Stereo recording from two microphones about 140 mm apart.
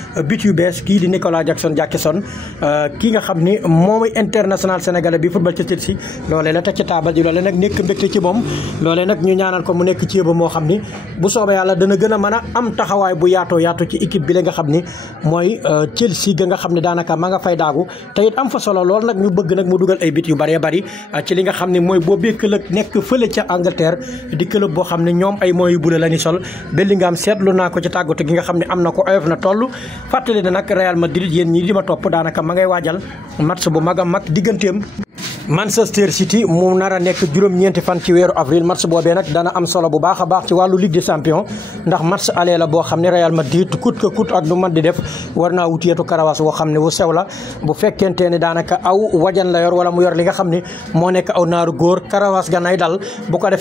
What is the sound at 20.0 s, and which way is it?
Speech, 10° left (ahead or behind).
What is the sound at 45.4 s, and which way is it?
Speech, 25° left (ahead or behind).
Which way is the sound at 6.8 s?
45° left (ahead or behind).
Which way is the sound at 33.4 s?
10° left (ahead or behind).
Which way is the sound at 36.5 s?
15° right (ahead or behind).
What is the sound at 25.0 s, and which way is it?
A man's voice, 5° right (ahead or behind).